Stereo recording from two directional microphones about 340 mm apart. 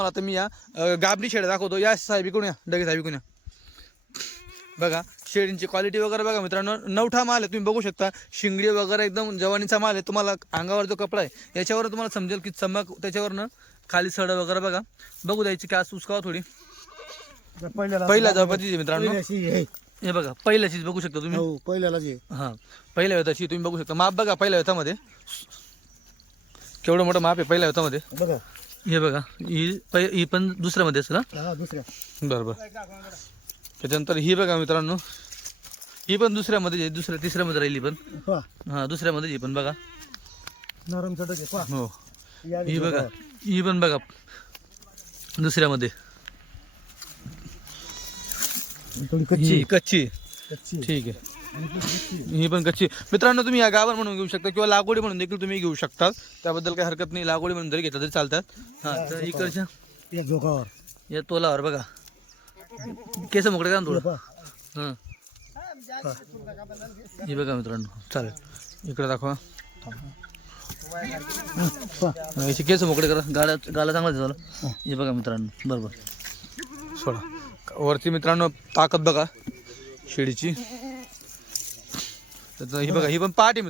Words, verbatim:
आता मी या गाबणी शेड दाखवतो. या साहेब इकडून या, डगे साहेब इकडून या. बघा शेडींची क्वालिटी वगैरे बघा मित्रांनो, नवठा माल आहे. तुम्ही बघू शकता शिंगडी वगैरे एकदम जवानीचा माल आहे. तुम्हाला अंगावर जो कपडा आहे याच्यावर तुम्हाला समजेल की चमक, त्याच्यावरनं खाली सड वगैरे बघा. बघू द्यायची की आज उचकावा थोडी. पहिल्या जबाबदारी मित्रांनो हे बघा, पहिल्या चीज बघू शकता तुम्ही. पहिल्याला जे हा पहिल्या वेताची तुम्ही बघू शकता. माप बघा पहिल्या वेतामध्ये केवढं मोठं माप आहे पहिल्या वेतामध्ये बघा. हे बघा ही ही पण दुसऱ्यामध्ये असेल ना, दुसऱ्या बरोबर. त्याच्यानंतर ही बघा मित्रांनो, ही पण दुसऱ्यामध्ये, दुसऱ्या तिसऱ्यामध्ये राहिली पण, हा दुसऱ्यामध्ये ही पण बघा नरम चटक. हो ही बघा, ही पण बघा दुसऱ्यामध्ये कच्ची कच्ची ठीक आहे. ही पण कच्ची मित्रांनो. तुम्ही या गाभण म्हणून घेऊ शकता किंवा लागवडी म्हणून देखील तुम्ही घेऊ शकता, त्याबद्दल काही हरकत नाही. लागवडी म्हणून जरी घेतला तरी चालतात. हा तर इकडच्या या झोकावर, या तोलावर बघा केस मोकळे का थोडं. हां हे बघा मित्रांनो, चालेल इकडे दाखवा. याचे केस मोकळे करा, गाला गाला चांगला झाला. हे बघा मित्रांनो, बरोबर सोडा. वरती मित्रांनो ताकद बघा शेडीची. ही बघा, ही पण पाठ आहे.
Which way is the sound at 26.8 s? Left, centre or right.
Centre.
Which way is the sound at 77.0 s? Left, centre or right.
Centre.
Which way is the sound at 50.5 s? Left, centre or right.
Centre.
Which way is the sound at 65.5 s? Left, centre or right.
Left.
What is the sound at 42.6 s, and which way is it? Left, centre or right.
A man's voice, centre.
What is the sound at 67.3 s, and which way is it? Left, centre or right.
Speech, centre.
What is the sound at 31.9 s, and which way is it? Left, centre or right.
A man's voice, centre.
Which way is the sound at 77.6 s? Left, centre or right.
Centre.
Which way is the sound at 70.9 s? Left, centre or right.
Centre.